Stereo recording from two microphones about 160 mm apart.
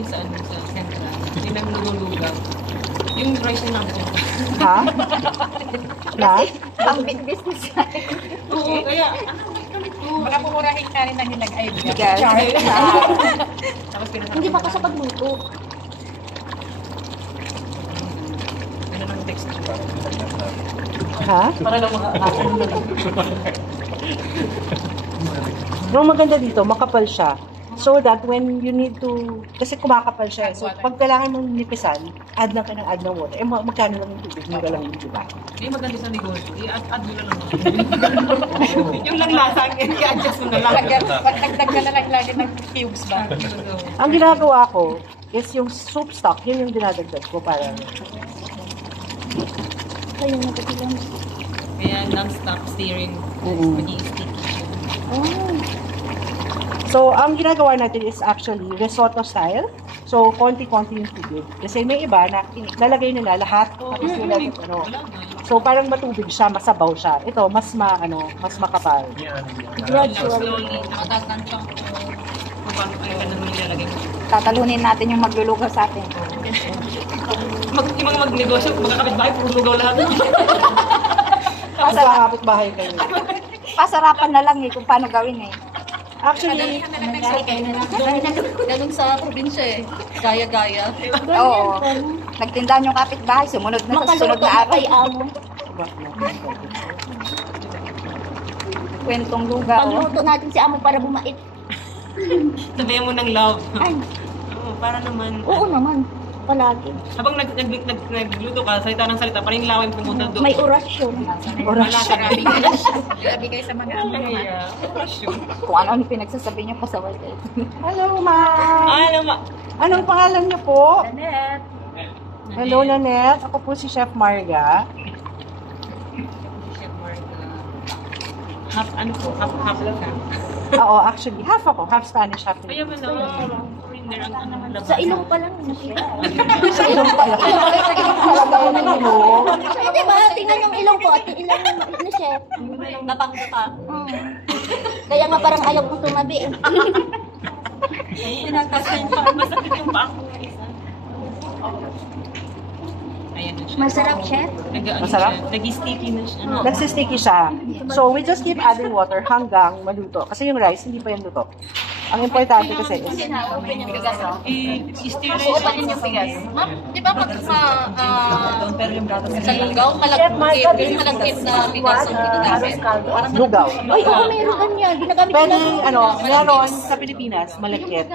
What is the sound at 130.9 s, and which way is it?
Speech, 25° right (ahead or behind).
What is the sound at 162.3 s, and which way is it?
A woman's voice, 20° right (ahead or behind).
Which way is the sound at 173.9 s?
45° right (ahead or behind).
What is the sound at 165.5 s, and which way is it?
A woman's voice, 10° left (ahead or behind).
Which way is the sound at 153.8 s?
55° right (ahead or behind).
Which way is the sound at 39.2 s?
50° left (ahead or behind).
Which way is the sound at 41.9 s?
90° left.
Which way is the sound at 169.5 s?
90° left.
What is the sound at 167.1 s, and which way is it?
A woman's voice, 90° left.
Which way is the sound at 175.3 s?
30° right (ahead or behind).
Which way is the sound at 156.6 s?
10° right (ahead or behind).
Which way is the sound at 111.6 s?
30° right (ahead or behind).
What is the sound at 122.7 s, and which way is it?
Speech, 20° right (ahead or behind).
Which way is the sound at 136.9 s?
15° right (ahead or behind).